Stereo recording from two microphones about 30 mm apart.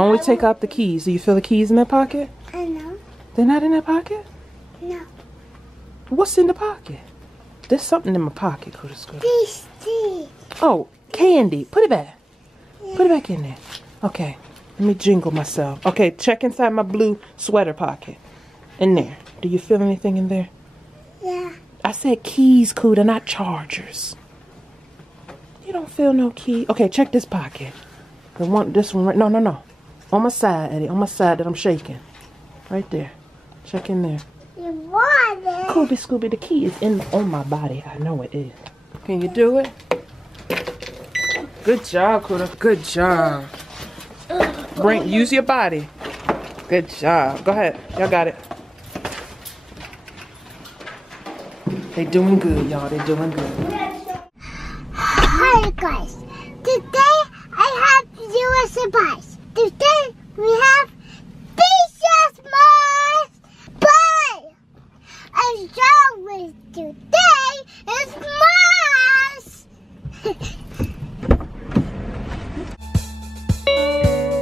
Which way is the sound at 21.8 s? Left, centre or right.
Right.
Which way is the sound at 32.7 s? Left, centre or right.
Centre.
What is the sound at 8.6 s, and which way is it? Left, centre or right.
A child's voice, centre.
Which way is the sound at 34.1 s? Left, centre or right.
Centre.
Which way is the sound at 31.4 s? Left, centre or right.
Right.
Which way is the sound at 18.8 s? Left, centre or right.
Right.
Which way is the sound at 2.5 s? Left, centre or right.
Centre.